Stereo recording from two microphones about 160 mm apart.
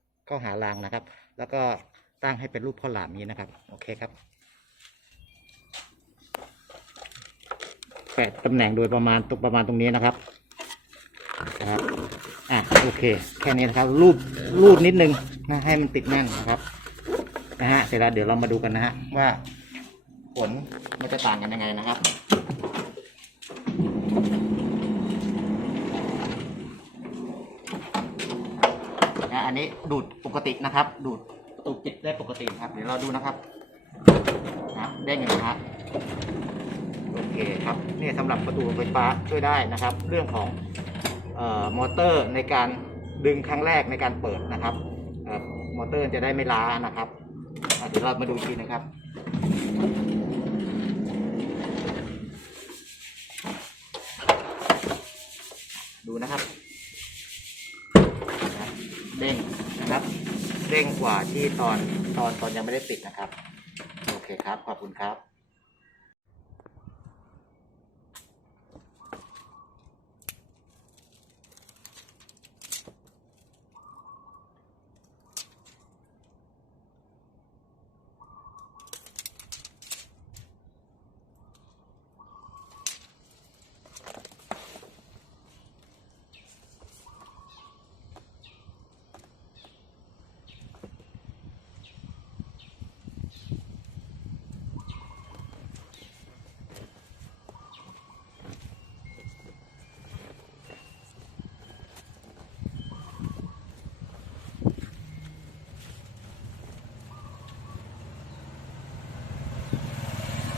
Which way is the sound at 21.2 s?
60° right (ahead or behind).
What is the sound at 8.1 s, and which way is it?
Speech, 70° right (ahead or behind).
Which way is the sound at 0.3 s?
90° right.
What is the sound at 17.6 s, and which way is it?
Speech, 70° right (ahead or behind).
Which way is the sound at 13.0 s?
70° right (ahead or behind).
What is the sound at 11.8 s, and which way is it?
Speech, centre (ahead or behind).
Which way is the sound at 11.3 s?
Centre (ahead or behind).